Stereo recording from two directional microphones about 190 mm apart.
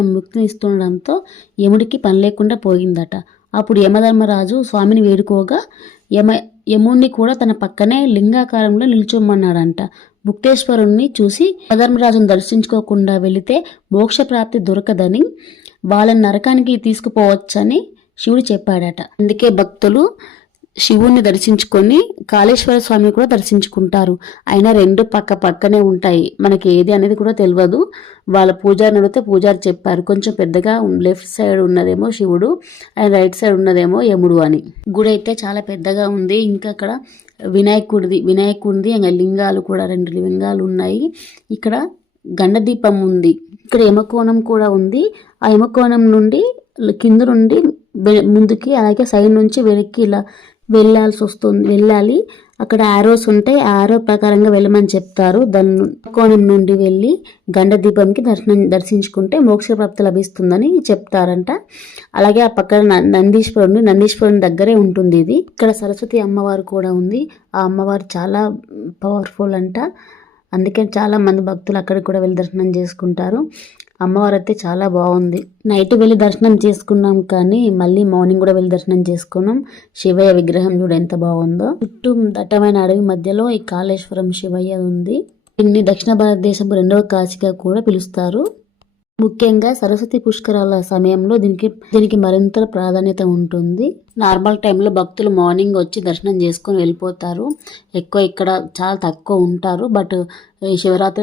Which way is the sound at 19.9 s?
65° left (ahead or behind).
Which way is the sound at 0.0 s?
30° left (ahead or behind).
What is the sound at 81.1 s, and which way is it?
Speech, 15° left (ahead or behind).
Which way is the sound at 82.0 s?
25° left (ahead or behind).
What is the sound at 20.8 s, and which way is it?
A woman's voice, 60° left (ahead or behind).